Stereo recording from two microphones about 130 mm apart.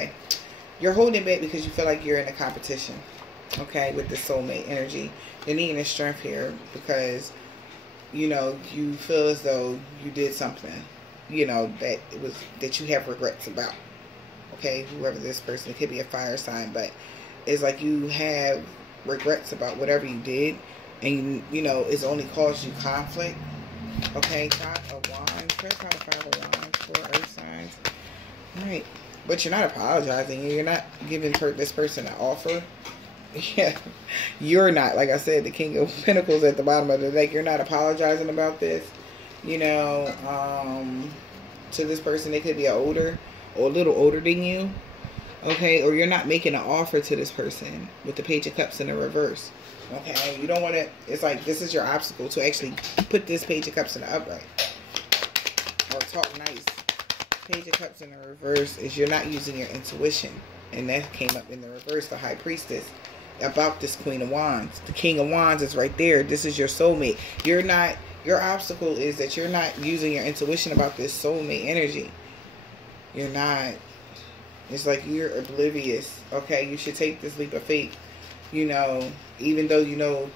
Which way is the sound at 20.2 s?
90° right.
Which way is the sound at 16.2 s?
65° right (ahead or behind).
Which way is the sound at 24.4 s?
55° right (ahead or behind).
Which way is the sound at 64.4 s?
85° right.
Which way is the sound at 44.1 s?
65° right (ahead or behind).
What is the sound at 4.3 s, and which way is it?
Speech, 50° right (ahead or behind).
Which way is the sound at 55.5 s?
50° right (ahead or behind).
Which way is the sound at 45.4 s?
90° right.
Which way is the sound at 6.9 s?
65° right (ahead or behind).